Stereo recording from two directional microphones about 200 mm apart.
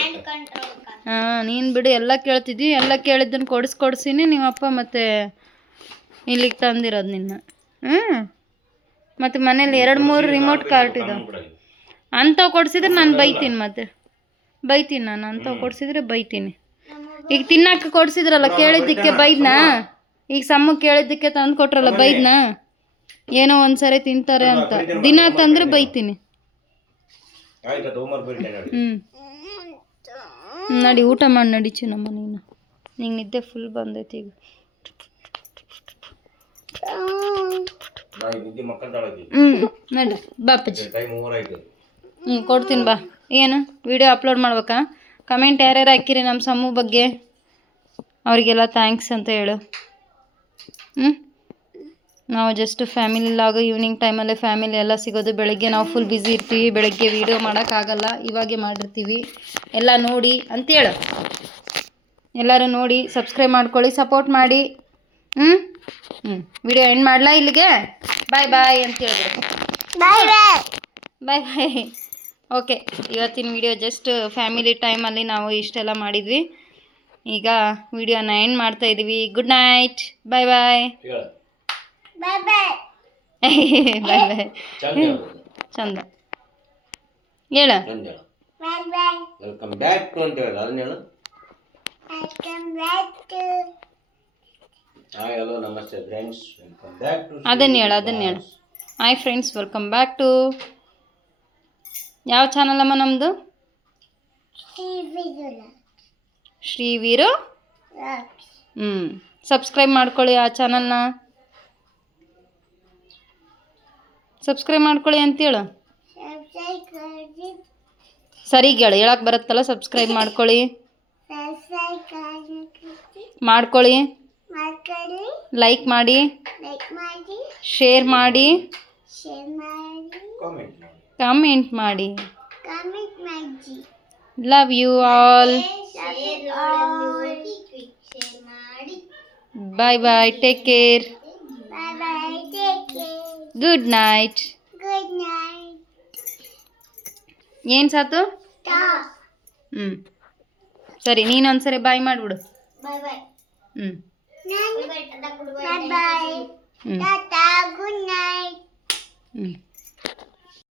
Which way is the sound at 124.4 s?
5° left (ahead or behind).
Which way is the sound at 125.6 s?
5° left (ahead or behind).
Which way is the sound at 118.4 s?
5° left (ahead or behind).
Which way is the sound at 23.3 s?
40° left (ahead or behind).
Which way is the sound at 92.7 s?
5° right (ahead or behind).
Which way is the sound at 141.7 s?
Centre (ahead or behind).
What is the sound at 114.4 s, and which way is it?
A woman's voice, 5° left (ahead or behind).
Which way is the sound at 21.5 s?
35° left (ahead or behind).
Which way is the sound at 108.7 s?
5° left (ahead or behind).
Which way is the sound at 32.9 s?
Centre (ahead or behind).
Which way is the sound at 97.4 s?
5° left (ahead or behind).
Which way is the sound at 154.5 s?
40° left (ahead or behind).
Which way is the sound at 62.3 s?
10° right (ahead or behind).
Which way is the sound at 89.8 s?
40° right (ahead or behind).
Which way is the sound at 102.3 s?
5° left (ahead or behind).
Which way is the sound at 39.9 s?
50° left (ahead or behind).